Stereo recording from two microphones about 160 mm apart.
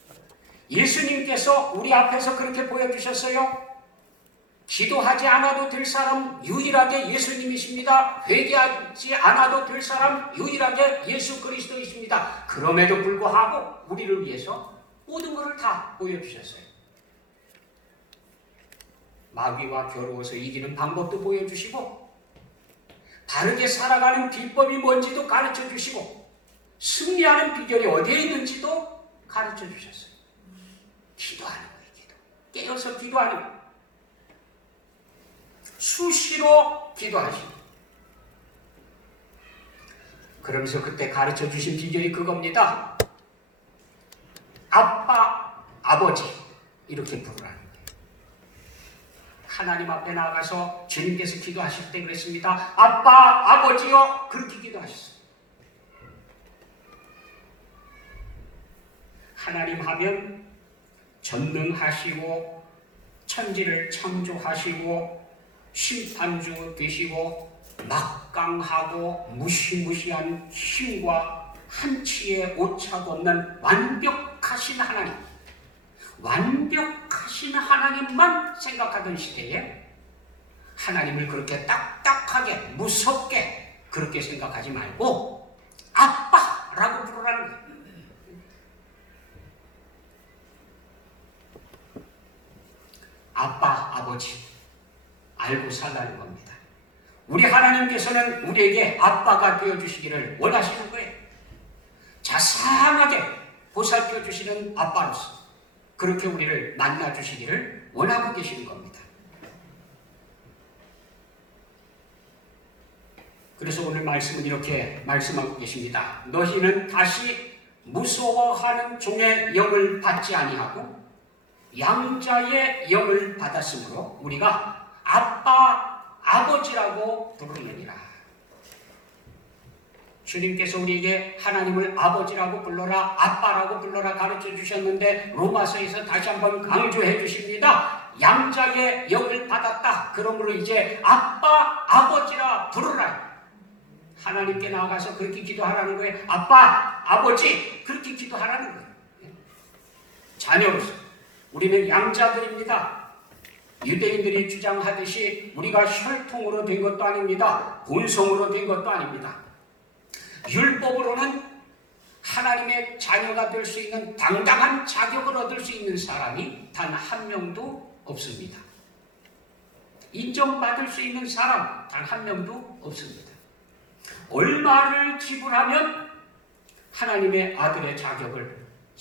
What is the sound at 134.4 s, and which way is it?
A man's voice, 30° left (ahead or behind).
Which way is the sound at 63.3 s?
35° left (ahead or behind).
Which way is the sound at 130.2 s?
30° left (ahead or behind).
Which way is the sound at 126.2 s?
30° left (ahead or behind).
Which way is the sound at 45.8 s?
30° left (ahead or behind).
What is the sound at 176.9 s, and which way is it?
A man's voice, 30° left (ahead or behind).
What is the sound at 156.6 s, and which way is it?
A man's voice, 30° left (ahead or behind).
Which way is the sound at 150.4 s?
35° left (ahead or behind).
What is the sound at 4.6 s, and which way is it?
A man's voice, 30° left (ahead or behind).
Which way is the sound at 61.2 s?
30° left (ahead or behind).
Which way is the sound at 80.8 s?
30° left (ahead or behind).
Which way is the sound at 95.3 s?
30° left (ahead or behind).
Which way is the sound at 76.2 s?
30° left (ahead or behind).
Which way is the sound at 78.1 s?
35° left (ahead or behind).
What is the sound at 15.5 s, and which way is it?
A man's voice, 30° left (ahead or behind).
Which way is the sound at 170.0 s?
30° left (ahead or behind).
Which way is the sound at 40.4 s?
30° left (ahead or behind).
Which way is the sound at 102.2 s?
30° left (ahead or behind).